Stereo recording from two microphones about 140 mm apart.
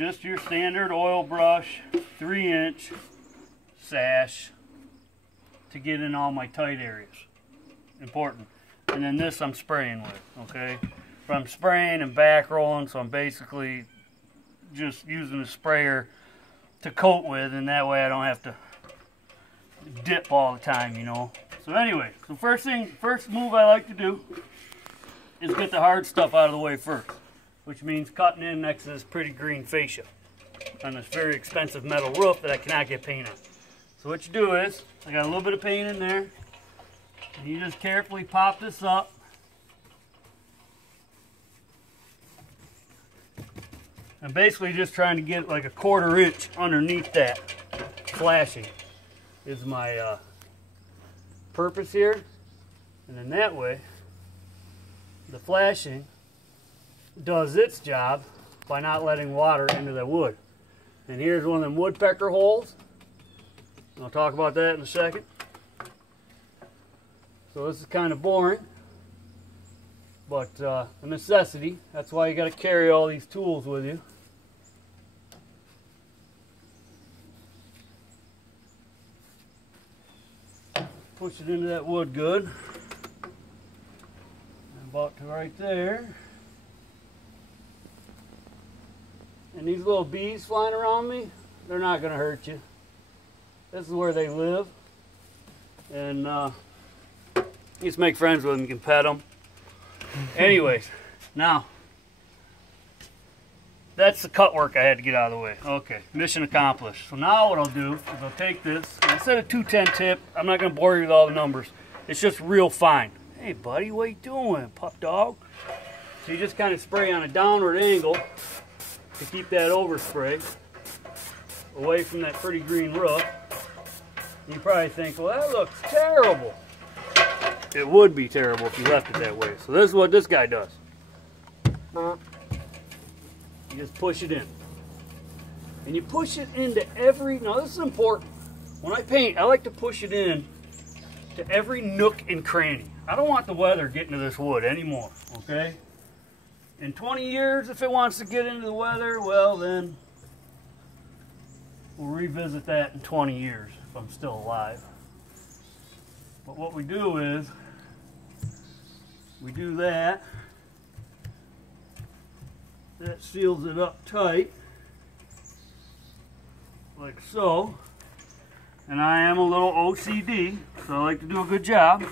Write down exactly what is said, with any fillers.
Just your standard oil brush, three inch sash to get in all my tight areas. Important. And then this I'm spraying with, okay? But I'm spraying and back rolling, so I'm basically just using a sprayer to coat with, and that way I don't have to dip all the time, you know. So anyway, so first thing, first move I like to do is get the hard stuff out of the way first, which means cutting in next to this pretty green fascia on this very expensive metal roof that I cannot get paint on. So what you do is, I got a little bit of paint in there, and you just carefully pop this up. I'm basically just trying to get like a quarter inch underneath that flashing is my uh, purpose here. And then that way, the flashing does its job by not letting water into the wood. And here's one of them woodpecker holes. I'll talk about that in a second. So this is kind of boring, but uh, a necessity. That's why you got to carry all these tools with you. Push it into that wood good. About to right there. And these little bees flying around me, they're not going to hurt you. This is where they live. And uh, you just make friends with them, you can pet them. Anyways, now, that's the cut work I had to get out of the way. Okay, mission accomplished. So now what I'll do is I'll take this, instead of two ten tip, I'm not going to bore you with all the numbers. It's just real fine. Hey buddy, what you doing, pup dog? So you just kind of spray on a downward angle to keep that overspray away from that pretty green roof. You probably think, well, that looks terrible. It would be terrible if you left it that way. So this is what this guy does. You just push it in. And you push it into every, now this is important. When I paint, I like to push it in to every nook and cranny. I don't want the weather getting to this wood anymore, okay? In twenty years, if it wants to get into the weather, well then, we'll revisit that in twenty years if I'm still alive. But what we do is, we do that. That seals it up tight, like so. And I am a little O C D, so I like to do a good job.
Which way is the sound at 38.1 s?
Centre (ahead or behind).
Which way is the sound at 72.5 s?
10° right (ahead or behind).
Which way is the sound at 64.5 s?
15° right (ahead or behind).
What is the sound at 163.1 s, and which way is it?
Speech, 40° left (ahead or behind).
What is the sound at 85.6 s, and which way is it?
Speech, 30° left (ahead or behind).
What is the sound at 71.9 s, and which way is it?
Speech, 30° left (ahead or behind).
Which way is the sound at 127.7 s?
20° right (ahead or behind).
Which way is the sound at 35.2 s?
15° left (ahead or behind).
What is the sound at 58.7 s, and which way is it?
Speech, 25° left (ahead or behind).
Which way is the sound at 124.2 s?
15° right (ahead or behind).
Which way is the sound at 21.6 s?
5° left (ahead or behind).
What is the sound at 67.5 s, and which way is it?
Speech, 15° right (ahead or behind).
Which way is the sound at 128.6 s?
5° right (ahead or behind).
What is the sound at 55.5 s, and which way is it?
Speech, 20° left (ahead or behind).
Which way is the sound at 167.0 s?
35° left (ahead or behind).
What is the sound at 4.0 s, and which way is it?
Speech, 5° right (ahead or behind).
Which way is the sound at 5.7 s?
5° right (ahead or behind).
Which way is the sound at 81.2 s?
25° left (ahead or behind).